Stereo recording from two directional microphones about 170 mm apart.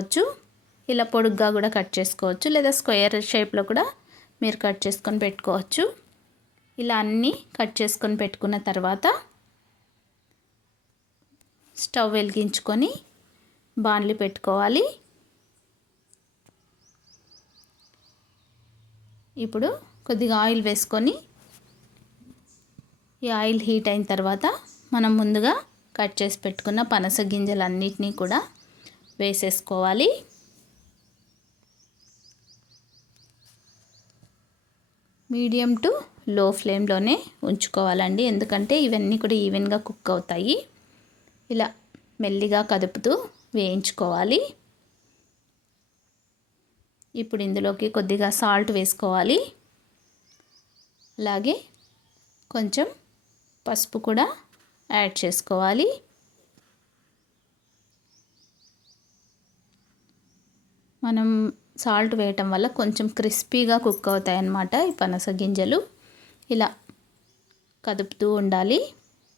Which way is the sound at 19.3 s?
15° left (ahead or behind).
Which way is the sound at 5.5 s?
10° left (ahead or behind).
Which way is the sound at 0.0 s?
15° left (ahead or behind).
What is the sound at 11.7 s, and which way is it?
A woman's voice, 10° left (ahead or behind).